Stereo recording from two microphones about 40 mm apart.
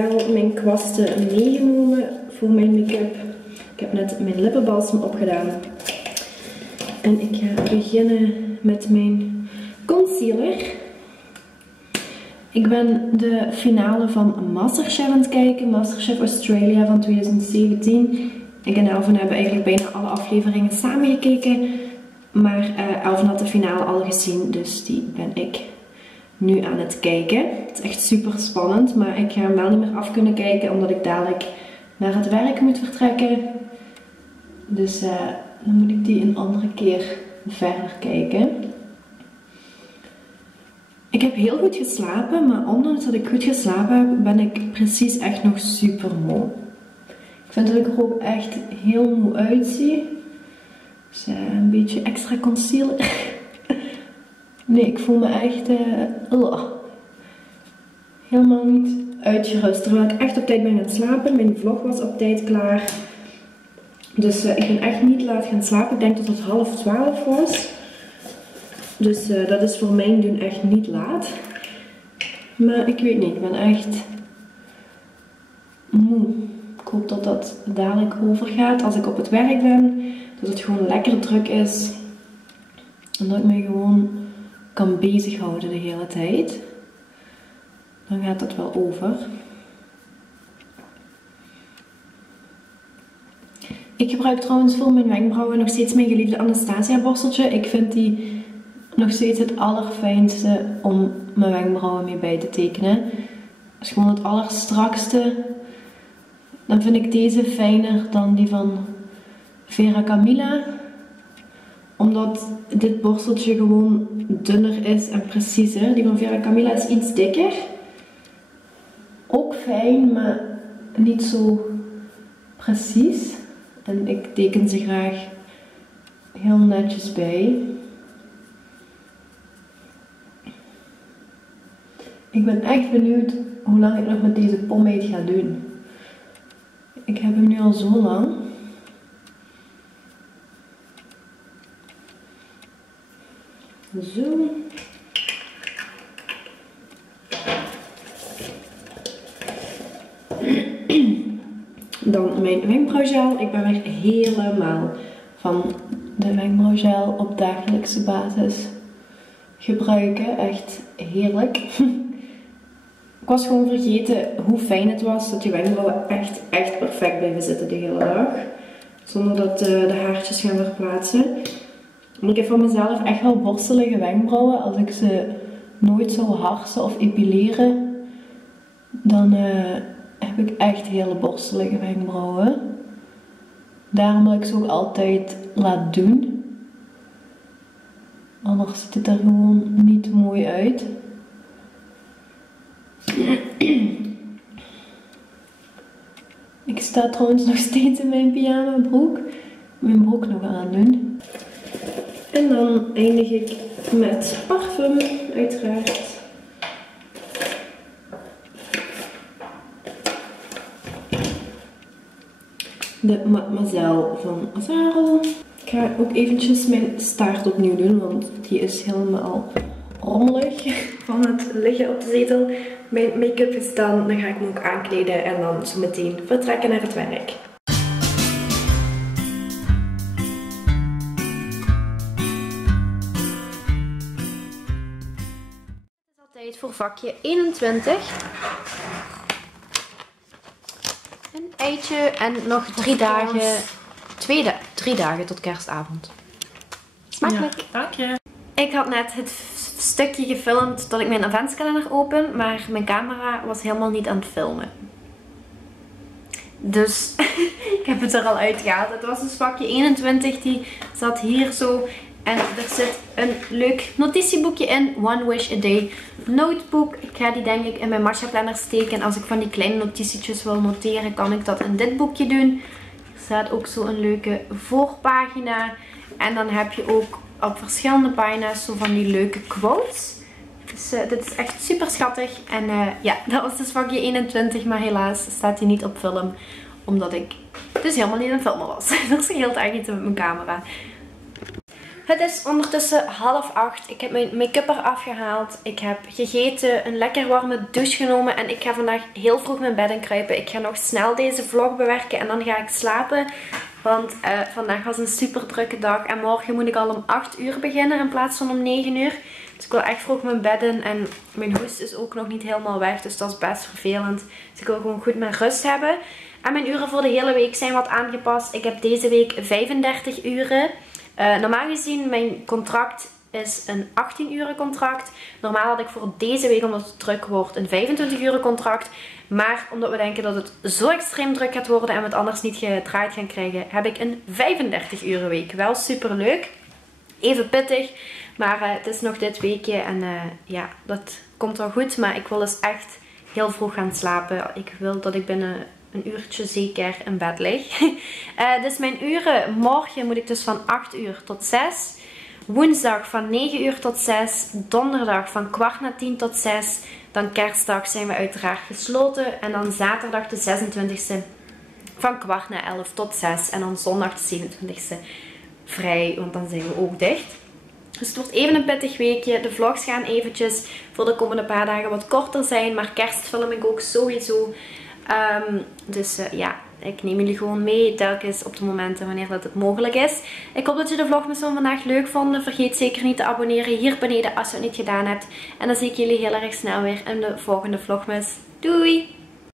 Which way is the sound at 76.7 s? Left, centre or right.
Left.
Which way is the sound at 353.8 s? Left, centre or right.
Right.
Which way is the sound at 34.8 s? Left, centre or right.
Left.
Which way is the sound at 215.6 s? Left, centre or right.
Centre.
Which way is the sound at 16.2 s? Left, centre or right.
Left.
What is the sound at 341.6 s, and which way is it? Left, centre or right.
Speech, centre.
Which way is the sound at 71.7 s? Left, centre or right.
Centre.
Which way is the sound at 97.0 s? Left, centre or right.
Centre.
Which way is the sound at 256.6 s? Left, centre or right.
Right.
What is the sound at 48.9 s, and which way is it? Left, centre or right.
Speech, centre.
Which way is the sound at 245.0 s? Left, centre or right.
Centre.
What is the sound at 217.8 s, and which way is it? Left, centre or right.
A woman's voice, centre.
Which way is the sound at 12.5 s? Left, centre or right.
Centre.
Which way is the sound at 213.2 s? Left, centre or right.
Centre.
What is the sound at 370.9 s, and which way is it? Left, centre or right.
A woman's voice, centre.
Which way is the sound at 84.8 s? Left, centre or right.
Centre.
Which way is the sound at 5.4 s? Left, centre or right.
Centre.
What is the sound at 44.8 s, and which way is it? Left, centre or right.
A woman's voice, right.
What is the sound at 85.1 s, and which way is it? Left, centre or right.
A woman's voice, left.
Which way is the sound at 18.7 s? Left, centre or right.
Centre.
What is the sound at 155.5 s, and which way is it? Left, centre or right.
Speech, left.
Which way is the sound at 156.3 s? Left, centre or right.
Centre.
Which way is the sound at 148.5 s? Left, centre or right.
Centre.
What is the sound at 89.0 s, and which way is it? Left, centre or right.
A man's voice, left.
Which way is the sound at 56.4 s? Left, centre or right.
Left.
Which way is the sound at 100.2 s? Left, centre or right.
Left.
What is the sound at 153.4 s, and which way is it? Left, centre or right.
A man's voice, centre.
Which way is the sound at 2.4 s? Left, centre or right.
Centre.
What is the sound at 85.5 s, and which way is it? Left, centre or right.
Speech, centre.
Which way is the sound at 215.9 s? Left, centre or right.
Centre.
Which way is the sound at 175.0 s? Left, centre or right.
Left.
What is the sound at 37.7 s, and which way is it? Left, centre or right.
A woman's voice, centre.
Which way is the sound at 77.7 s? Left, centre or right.
Centre.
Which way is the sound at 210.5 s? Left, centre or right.
Centre.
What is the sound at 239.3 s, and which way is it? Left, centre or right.
Typewriter, left.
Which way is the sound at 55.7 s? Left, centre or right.
Centre.